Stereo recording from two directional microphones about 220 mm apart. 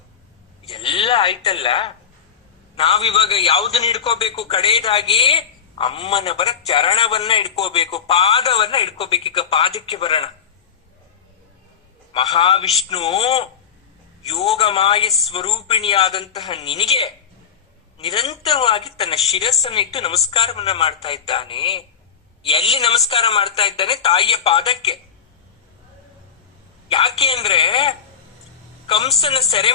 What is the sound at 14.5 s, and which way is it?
A man's voice, 25° left (ahead or behind).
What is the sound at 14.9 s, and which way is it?
A man's voice, 25° left (ahead or behind).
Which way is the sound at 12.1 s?
20° left (ahead or behind).